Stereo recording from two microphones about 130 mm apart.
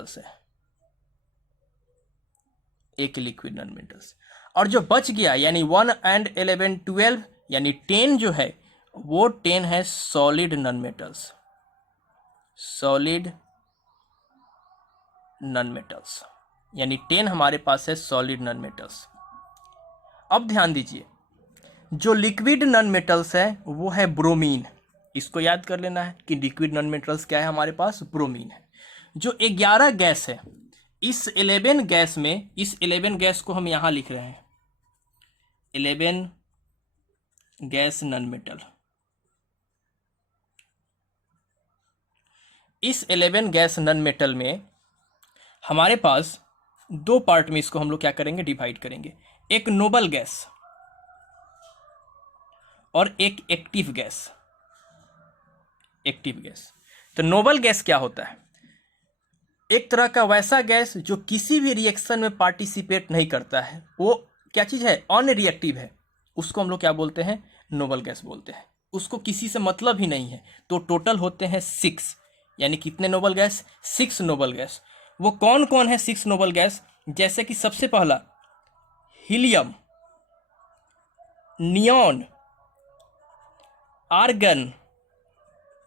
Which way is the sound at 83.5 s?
60° left (ahead or behind).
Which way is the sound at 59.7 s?
25° left (ahead or behind).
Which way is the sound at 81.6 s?
85° left.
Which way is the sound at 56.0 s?
50° left (ahead or behind).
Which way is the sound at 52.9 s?
55° left (ahead or behind).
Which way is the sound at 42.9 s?
40° left (ahead or behind).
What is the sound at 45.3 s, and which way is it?
Speech, 50° left (ahead or behind).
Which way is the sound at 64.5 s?
30° left (ahead or behind).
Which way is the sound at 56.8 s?
15° left (ahead or behind).